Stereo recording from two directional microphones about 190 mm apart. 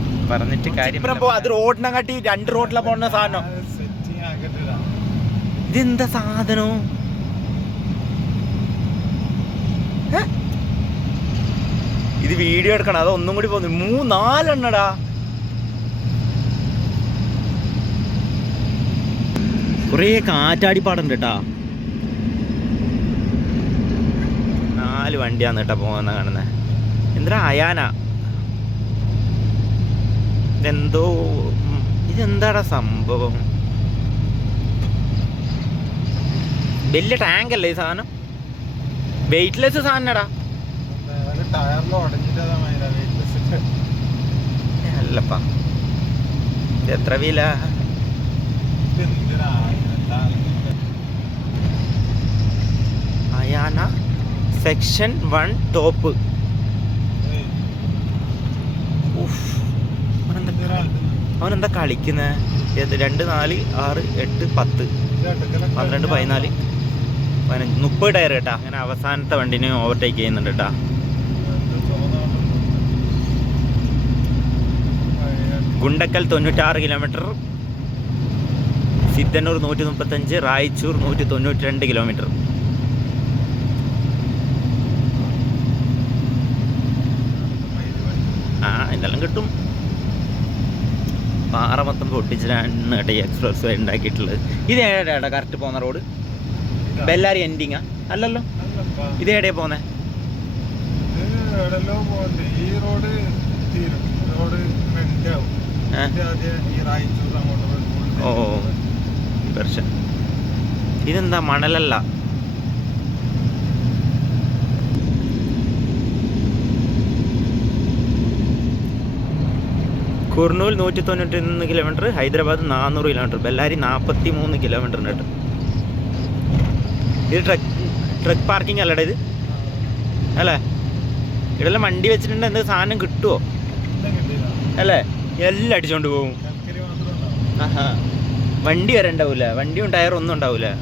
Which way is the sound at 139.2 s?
15° left (ahead or behind).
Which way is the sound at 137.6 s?
25° right (ahead or behind).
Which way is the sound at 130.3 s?
15° right (ahead or behind).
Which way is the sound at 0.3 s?
10° right (ahead or behind).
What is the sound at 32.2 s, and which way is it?
Speech, 15° right (ahead or behind).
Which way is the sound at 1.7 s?
10° right (ahead or behind).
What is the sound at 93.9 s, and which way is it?
Speech, 15° right (ahead or behind).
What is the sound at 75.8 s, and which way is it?
Speech, 10° right (ahead or behind).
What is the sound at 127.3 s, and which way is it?
Speech, 15° right (ahead or behind).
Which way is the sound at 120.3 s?
10° right (ahead or behind).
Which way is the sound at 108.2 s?
10° right (ahead or behind).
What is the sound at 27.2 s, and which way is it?
Speech, 10° right (ahead or behind).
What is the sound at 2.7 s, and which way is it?
Speech, 5° left (ahead or behind).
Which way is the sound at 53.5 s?
15° right (ahead or behind).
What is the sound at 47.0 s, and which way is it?
Speech, 15° right (ahead or behind).